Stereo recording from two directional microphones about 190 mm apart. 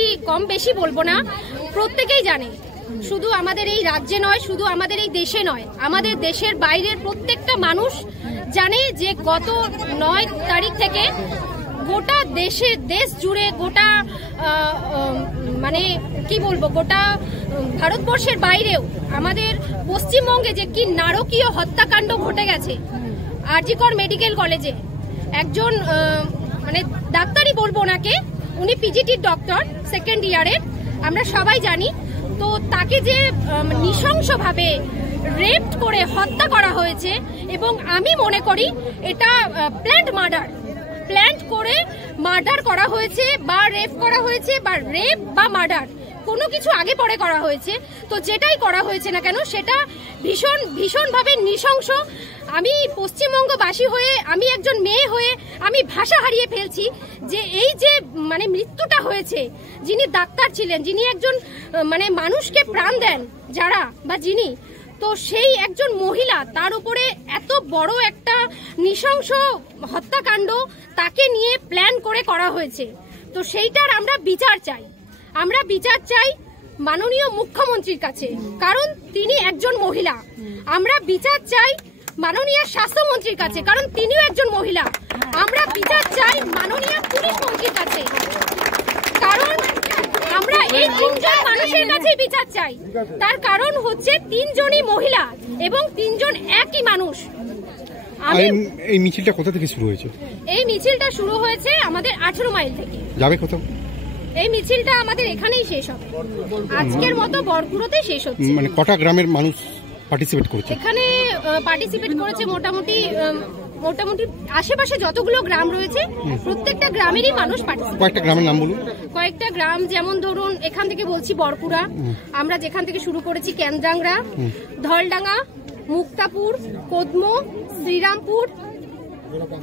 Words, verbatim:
কম বেশি বলবো না, প্রত্যেকেই জানে, শুধু আমাদের এই রাজ্যে নয়, শুধু আমাদের এই দেশে নয়, আমাদের দেশের বাইরের প্রত্যেকটা মানুষ জানে যে গত নয় তারিখ থেকে গোটা দেশের দেশ জুড়ে গোটা মানে কি বলবো গোটা ভারতবর্ষের বাইরেও আমাদের পশ্চিমবঙ্গে যে কি নারকীয় হত্যাকাণ্ড ঘটে গেছে আর জি কর মেডিকেল কলেজে। একজন মানে ডাক্তারই বলবো ওনাকে, উনি পিজিটির ডক্টর সেকেন্ড ইয়ারের, আমরা সবাই জানি। তো তাকে যে নৃশংসভাবে রেপ করে হত্যা করা হয়েছে, এবং আমি মনে করি এটা প্ল্যান্ড মার্ডার, প্ল্যান্ড করে মার্ডার করা হয়েছে বা রেপ করা হয়েছে, বা রেপ বা মার্ডার কোনো কিছু আগে পরে করা হয়েছে। তো যেটাই করা হয়েছে না কেন সেটা ভীষণ ভীষণভাবে নৃশংস। আমি পশ্চিমবঙ্গবাসী হয়ে, আমি একজন মেয়ে হয়ে আমি ভাষা হারিয়ে ফেলছি যে এই যে মানে মৃত্যুটা হয়েছে, যিনি ডাক্তার ছিলেন, যিনি একজন মানে মানুষকে প্রাণ দেন যারা বা যিনি, তো সেই একজন মহিলা, তার উপরে এত বড় একটা নৃশংস হত্যাকাণ্ড তাকে নিয়ে প্ল্যান করে করা হয়েছে। তো সেইটার আমরা বিচার চাই, আমরা বিচার চাই মাননীয় মুখ্যমন্ত্রীর কাছে, কারণ তিনি একজন মহিলা। আমরা বিচার চাই মাননীয় স্বাস্থ্যমন্ত্রীর কাছে, কারণ তিনিও একজন মহিলা। আমরা বিচার চাই মাননীয় পুলিশ মন্ত্রীর কাছে, কারণ আমরা এই তিনজন মানুষের কাছে বিচার চাই। তার কারণ হচ্ছে তিনজনই মহিলা এবং তিনজন একই মানুষ। এই মিছিলটা কোথা থেকে শুরু হয়েছে? এই মিছিলটা শুরু হয়েছে আমাদের আঠারো মাইল থেকে। যাবে কোথাও? এই মিছিলটা আমাদের এখানেই শেষ হবে, আজকের মতো বরগুড়োতে শেষ হচ্ছে। মানে কটা গ্রামের মানুষ পার্টিসিপেট করেছে? এখানে পার্টিসিপেট করেছে মোটামুটি মোটামুটি আশেপাশে যতগুলো গ্রাম রয়েছে প্রত্যেকটা গ্রামেরই মানুষ পার্টিসিপেট। কয়েকটা গ্রামের নাম বলুন। কয়েকটা গ্রাম যেমন ধরুন এখান থেকে বলছি বরকুড়া, আমরা যেখান থেকে শুরু করেছি কেন্দ্রাংরা, ধলডাঙ্গা, মুক্তাপুর, কদমো, শ্রীরামপুর,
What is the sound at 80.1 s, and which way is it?
Speech, 5° left (ahead or behind).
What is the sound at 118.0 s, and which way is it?
Speech, 60° left (ahead or behind).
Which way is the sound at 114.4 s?
10° left (ahead or behind).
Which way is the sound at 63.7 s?
5° left (ahead or behind).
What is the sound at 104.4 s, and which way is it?
A woman's voice, 5° left (ahead or behind).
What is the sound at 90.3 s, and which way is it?
Run, centre (ahead or behind).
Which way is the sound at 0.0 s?
Centre (ahead or behind).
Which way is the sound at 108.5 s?
55° left (ahead or behind).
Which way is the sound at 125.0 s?
5° left (ahead or behind).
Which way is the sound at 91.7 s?
10° left (ahead or behind).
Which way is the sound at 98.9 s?
60° left (ahead or behind).